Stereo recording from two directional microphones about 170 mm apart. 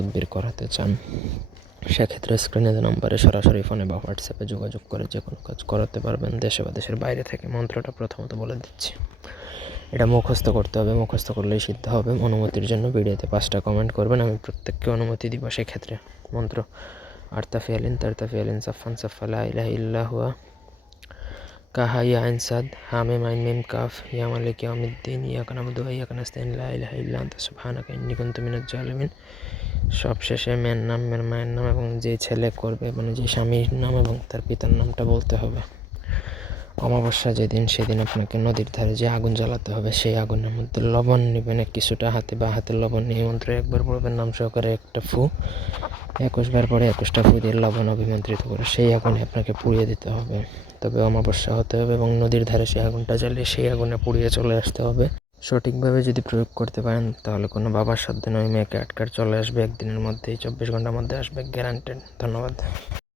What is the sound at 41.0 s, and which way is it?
Speech, 40° right (ahead or behind).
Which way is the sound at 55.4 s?
25° left (ahead or behind).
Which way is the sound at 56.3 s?
15° right (ahead or behind).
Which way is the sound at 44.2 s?
25° right (ahead or behind).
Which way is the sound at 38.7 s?
25° right (ahead or behind).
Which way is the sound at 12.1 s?
40° right (ahead or behind).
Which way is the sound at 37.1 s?
55° right (ahead or behind).